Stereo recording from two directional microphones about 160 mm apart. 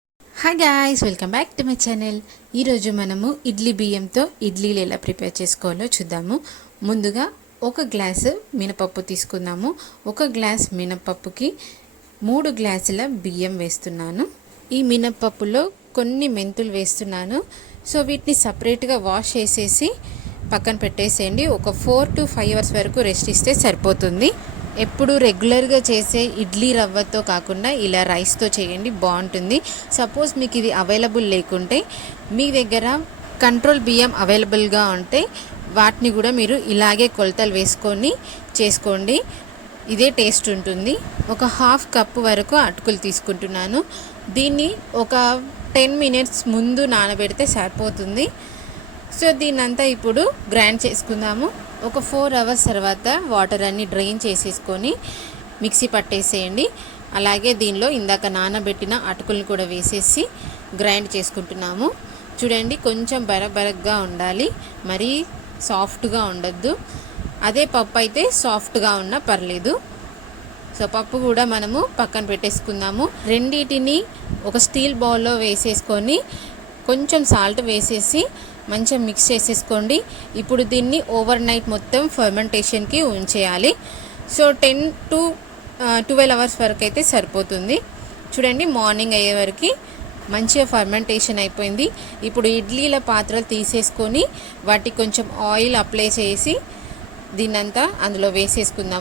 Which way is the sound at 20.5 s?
60° right (ahead or behind).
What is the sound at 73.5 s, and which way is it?
A woman's voice, 45° right (ahead or behind).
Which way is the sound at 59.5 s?
40° right (ahead or behind).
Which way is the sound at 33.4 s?
60° right (ahead or behind).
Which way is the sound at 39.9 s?
55° right (ahead or behind).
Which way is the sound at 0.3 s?
65° right (ahead or behind).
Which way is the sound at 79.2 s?
40° right (ahead or behind).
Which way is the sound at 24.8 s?
55° right (ahead or behind).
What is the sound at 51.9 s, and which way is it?
A woman's voice, 35° right (ahead or behind).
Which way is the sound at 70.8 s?
40° right (ahead or behind).